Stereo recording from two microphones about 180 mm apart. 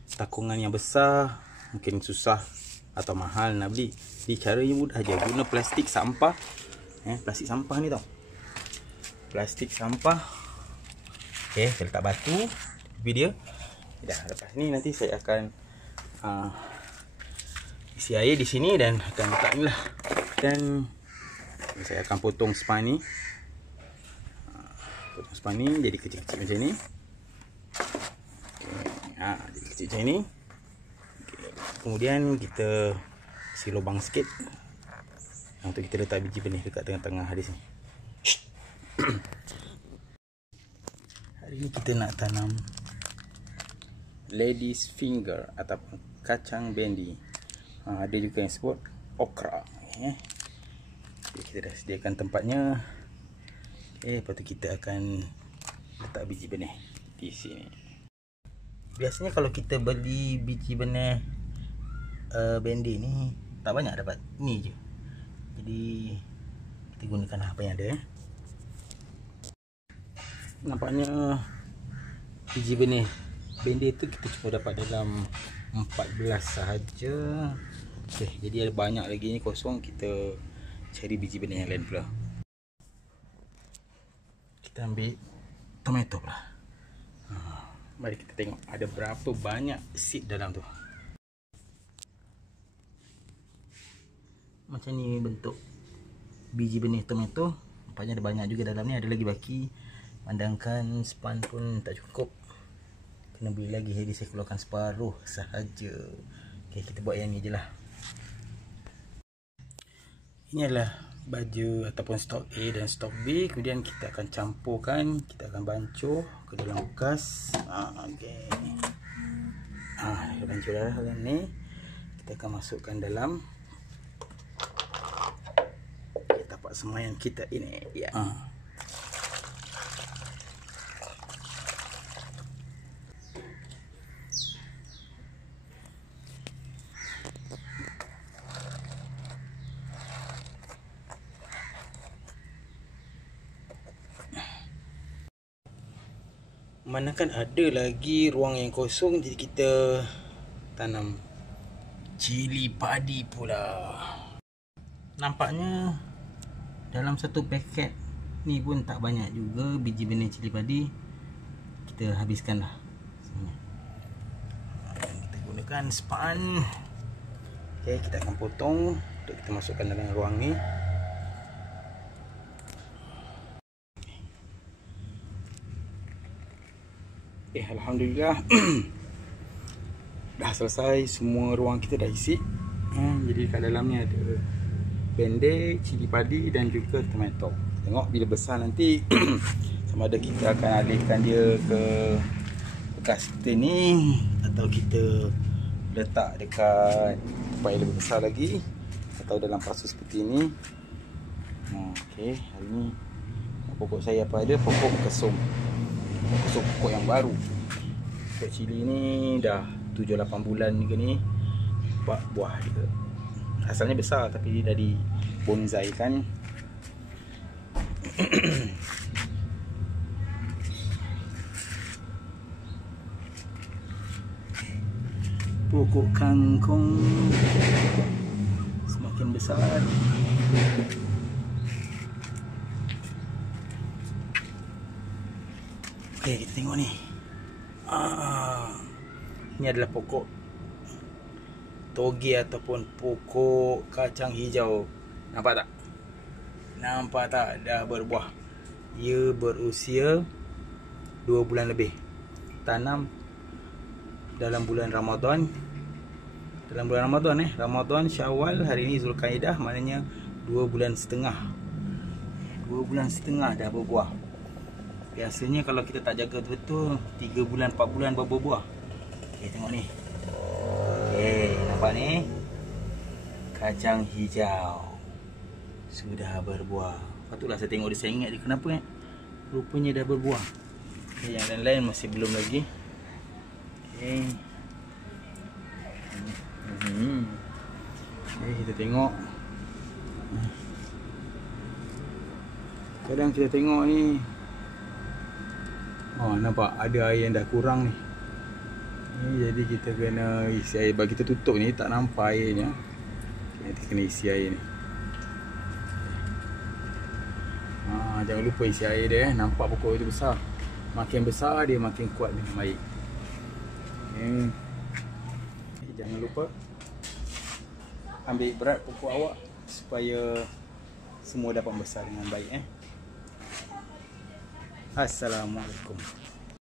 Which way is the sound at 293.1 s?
25° right (ahead or behind).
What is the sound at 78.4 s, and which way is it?
Speech, centre (ahead or behind).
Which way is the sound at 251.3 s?
15° right (ahead or behind).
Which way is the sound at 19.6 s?
Centre (ahead or behind).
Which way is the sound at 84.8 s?
20° right (ahead or behind).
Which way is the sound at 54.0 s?
25° right (ahead or behind).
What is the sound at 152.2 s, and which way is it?
Speech, 5° right (ahead or behind).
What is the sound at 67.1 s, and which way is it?
A man's voice, 15° right (ahead or behind).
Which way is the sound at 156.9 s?
10° right (ahead or behind).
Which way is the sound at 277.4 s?
10° right (ahead or behind).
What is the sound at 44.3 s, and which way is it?
Speech, 25° right (ahead or behind).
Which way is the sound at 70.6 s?
20° right (ahead or behind).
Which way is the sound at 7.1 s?
15° right (ahead or behind).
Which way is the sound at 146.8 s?
5° right (ahead or behind).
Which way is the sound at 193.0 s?
30° right (ahead or behind).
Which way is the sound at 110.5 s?
10° right (ahead or behind).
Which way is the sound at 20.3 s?
10° right (ahead or behind).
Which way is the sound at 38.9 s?
20° right (ahead or behind).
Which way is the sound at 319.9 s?
20° left (ahead or behind).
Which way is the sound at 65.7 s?
15° right (ahead or behind).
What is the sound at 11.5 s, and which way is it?
Speech, 5° right (ahead or behind).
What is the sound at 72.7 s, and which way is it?
Speech, 30° right (ahead or behind).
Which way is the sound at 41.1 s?
20° right (ahead or behind).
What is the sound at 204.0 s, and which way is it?
Speech, 10° right (ahead or behind).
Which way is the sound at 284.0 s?
10° right (ahead or behind).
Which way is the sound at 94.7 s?
20° right (ahead or behind).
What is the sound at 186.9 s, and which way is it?
Speech, 15° right (ahead or behind).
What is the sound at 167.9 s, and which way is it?
Speech, 15° right (ahead or behind).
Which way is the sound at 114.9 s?
25° right (ahead or behind).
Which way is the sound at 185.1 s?
10° right (ahead or behind).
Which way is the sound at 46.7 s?
20° right (ahead or behind).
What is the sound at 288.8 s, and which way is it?
Speech, 20° right (ahead or behind).